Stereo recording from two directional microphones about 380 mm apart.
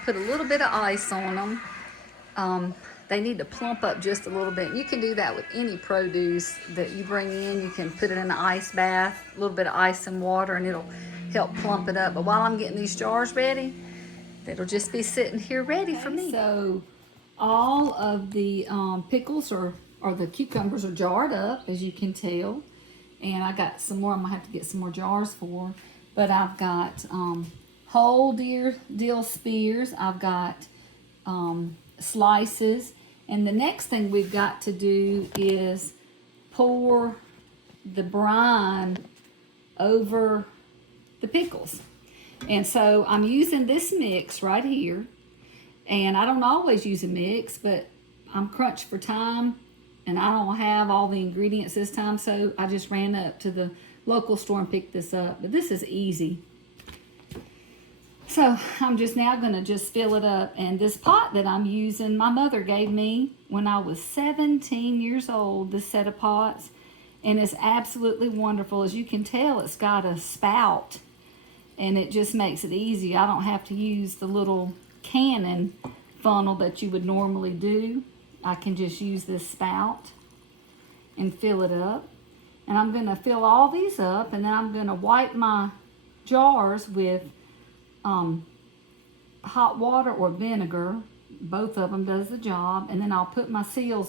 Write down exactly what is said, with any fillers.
Put a little bit of ice on them. Um, they need to plump up just a little bit. You can do that with any produce that you bring in. You can put it in an ice bath, a little bit of ice and water, and it'll help plump it up. But while I'm getting these jars ready, it'll just be sitting here ready for me. So all of the um, pickles or, or the cucumbers are jarred up, as you can tell. And I got some more I'm gonna have to get some more jars for. But I've got um, whole deer dill spears. I've got um, slices. And the next thing we've got to do is pour the brine over the pickles. And so I'm using this mix right here. And I don't always use a mix, but I'm crunched for time and I don't have all the ingredients this time, so I just ran up to the local store and picked this up. But this is easy. So I'm just now going to just fill it up. And this pot that I'm using, my mother gave me when I was seventeen years old, this set of pots. And it's absolutely wonderful. As you can tell, it's got a spout. And it just makes it easy. I don't have to use the little cannon funnel that you would normally do. I can just use this spout and fill it up. And I'm going to fill all these up, and then I'm going to wipe my jars with um, hot water or vinegar. Both of them does the job. And then I'll put my seals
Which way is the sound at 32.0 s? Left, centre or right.
Centre.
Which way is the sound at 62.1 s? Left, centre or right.
Centre.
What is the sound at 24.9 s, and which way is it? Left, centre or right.
A woman's voice, centre.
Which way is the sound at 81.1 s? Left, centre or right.
Centre.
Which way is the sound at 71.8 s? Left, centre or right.
Centre.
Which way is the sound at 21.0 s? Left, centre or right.
Centre.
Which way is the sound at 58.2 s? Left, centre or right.
Centre.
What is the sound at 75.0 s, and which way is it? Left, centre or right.
A woman's voice, centre.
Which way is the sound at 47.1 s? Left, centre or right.
Centre.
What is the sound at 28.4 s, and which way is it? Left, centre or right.
A woman's voice, centre.